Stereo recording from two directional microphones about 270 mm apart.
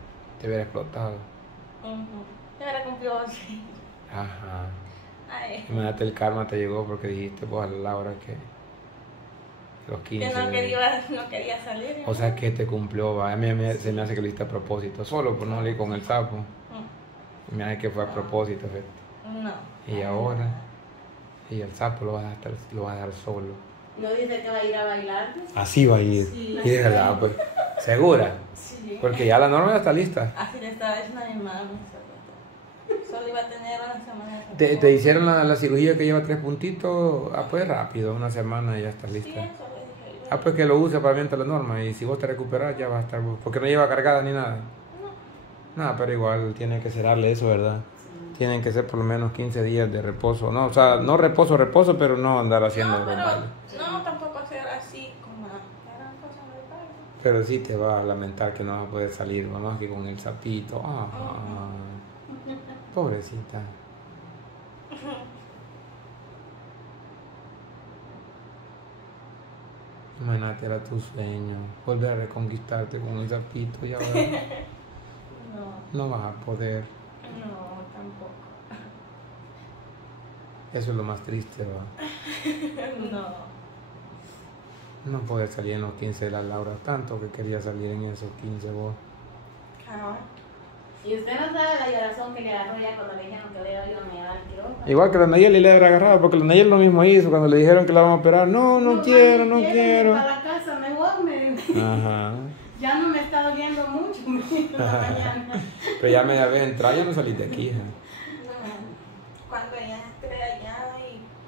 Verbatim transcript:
Te hubiera explotado. Uh-huh. Te hubiera cumplido así. Ajá. Ay. Imagínate, el karma te llegó porque dijiste, pues, a la hora que los quince. Que no quería, no quería salir. O sea, que te cumplió, va. A mí me, se me hace que lo hiciste a propósito, solo por no salir con el sapo. Uh-huh. Me hace que fue a propósito, ¿ves? No. Y ahora, y el sapo lo vas a dejar, lo vas a dejar solo. ¿No dice que va a ir a bailar? Así va a ir. Sí. Y de verdad, pues, ¿segura? Sí. Porque ya la norma ya está lista. Así le estaba diciendo a mi mamá. Solo iba a tener una semana. ¿Te, te hicieron la, la cirugía que lleva tres puntitos? Ah, pues rápido, una semana y ya está lista. Sí, eso le dije. Ah, pues que lo use para mientras la norma. Y si vos te recuperas, ya va a estar. Porque no lleva cargada ni nada. No. Nada, pero igual tiene que cerrarle eso, ¿verdad? Sí. Tienen que ser por lo menos quince días de reposo. No, o sea, no reposo, reposo, pero no andar haciendo. No, pero, no tampoco hacer así como gran cosa de baile. Pero sí te va a lamentar que no vas a poder salir, mamá, que con el sapito. Ah, uh-huh. Pobrecita. Imagínate, era tu sueño volver a reconquistarte con el sapito y ahora no, no vas a poder. No, tampoco. Eso es lo más triste, ¿va? No. No poder salir en los quince de la Laura, tanto que quería salir en esos quince vos. Ah. Y usted no sabe la llorazón que le agarró ya cuando le dijeron que le iba a dar el quirófano. Igual que la Nayeli le habrá agarrado, porque la Nayeli lo mismo hizo cuando le dijeron que la vamos a operar. No, no, no quiero, no quiero. Para la casa mejor me dijo. Ajá. Ya no me está doliendo mucho, me dijo la mañana. Pero ya media vez entrada, ya no salí de aquí, hija. No, cuando ella entré allá y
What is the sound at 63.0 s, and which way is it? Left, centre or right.
Speech, centre.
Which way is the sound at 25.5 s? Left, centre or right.
Left.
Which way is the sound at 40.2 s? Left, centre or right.
Centre.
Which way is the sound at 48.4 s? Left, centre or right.
Centre.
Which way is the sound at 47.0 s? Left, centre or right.
Left.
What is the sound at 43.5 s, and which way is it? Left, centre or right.
A man's voice, centre.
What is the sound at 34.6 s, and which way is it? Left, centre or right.
A man's voice, centre.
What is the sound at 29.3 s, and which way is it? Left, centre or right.
A man's voice, centre.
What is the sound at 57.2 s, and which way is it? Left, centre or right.
Speech, right.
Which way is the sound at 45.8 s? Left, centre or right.
Centre.